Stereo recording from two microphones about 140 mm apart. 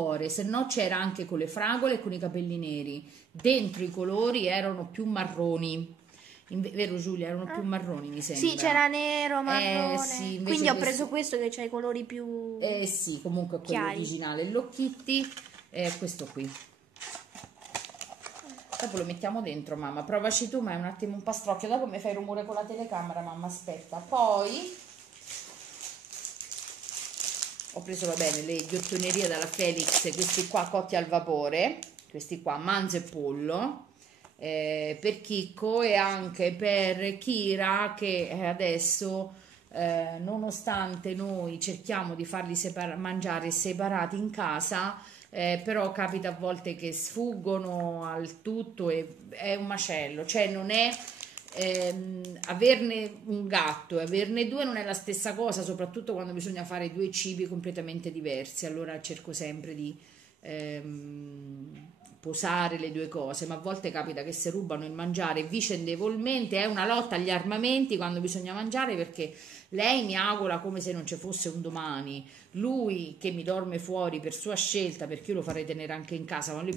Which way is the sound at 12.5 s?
30° left (ahead or behind).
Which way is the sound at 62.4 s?
Centre (ahead or behind).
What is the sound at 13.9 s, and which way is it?
A woman's voice, 30° left (ahead or behind).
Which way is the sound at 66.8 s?
Centre (ahead or behind).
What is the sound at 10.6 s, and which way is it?
A woman's voice, 15° right (ahead or behind).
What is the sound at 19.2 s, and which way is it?
A woman's voice, 10° left (ahead or behind).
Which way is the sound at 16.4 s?
5° right (ahead or behind).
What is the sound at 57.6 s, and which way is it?
A woman's voice, centre (ahead or behind).